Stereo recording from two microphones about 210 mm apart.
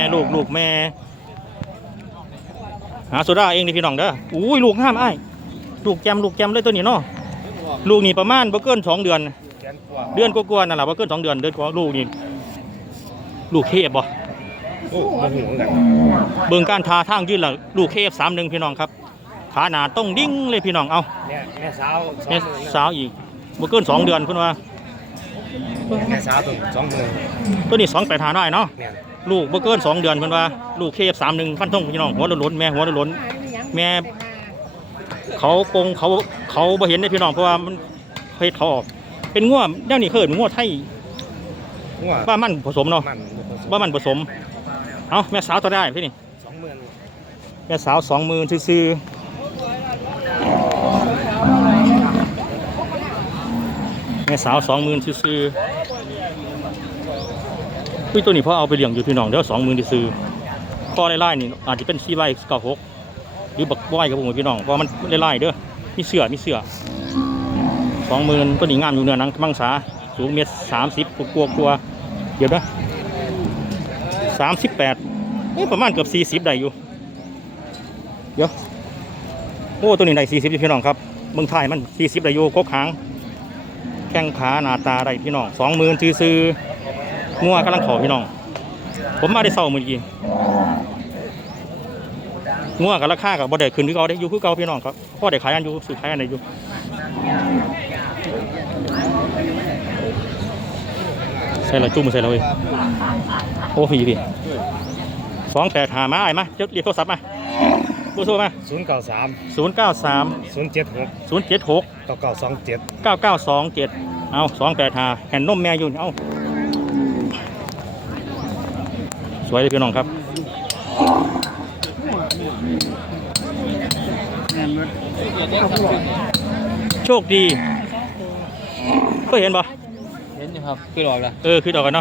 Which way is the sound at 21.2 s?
40° right (ahead or behind).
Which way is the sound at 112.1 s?
55° right (ahead or behind).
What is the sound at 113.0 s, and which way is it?
A man's voice, 10° left (ahead or behind).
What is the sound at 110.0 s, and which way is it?
A man's voice, 10° left (ahead or behind).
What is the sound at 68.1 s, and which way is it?
Speech, 5° left (ahead or behind).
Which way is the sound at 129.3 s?
10° left (ahead or behind).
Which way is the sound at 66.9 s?
15° right (ahead or behind).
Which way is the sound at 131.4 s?
5° left (ahead or behind).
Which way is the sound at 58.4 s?
10° left (ahead or behind).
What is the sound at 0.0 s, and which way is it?
Speech, 10° left (ahead or behind).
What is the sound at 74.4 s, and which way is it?
Speech, 5° left (ahead or behind).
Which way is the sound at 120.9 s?
25° right (ahead or behind).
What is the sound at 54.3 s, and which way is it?
Speech, 10° left (ahead or behind).